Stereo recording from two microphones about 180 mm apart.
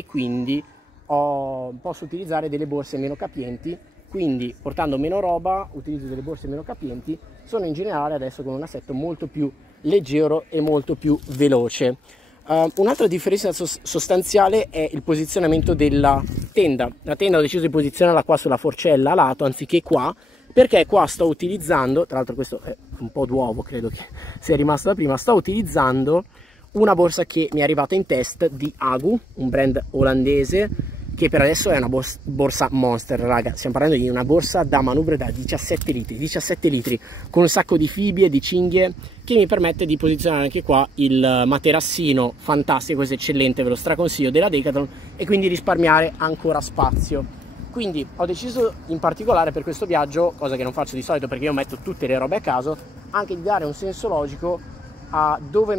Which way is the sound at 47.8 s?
5° left (ahead or behind).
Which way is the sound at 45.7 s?
10° left (ahead or behind).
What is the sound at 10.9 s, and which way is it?
Speech, 35° left (ahead or behind).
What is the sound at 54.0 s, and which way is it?
Speech, 20° left (ahead or behind).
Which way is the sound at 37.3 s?
25° right (ahead or behind).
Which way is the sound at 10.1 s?
Centre (ahead or behind).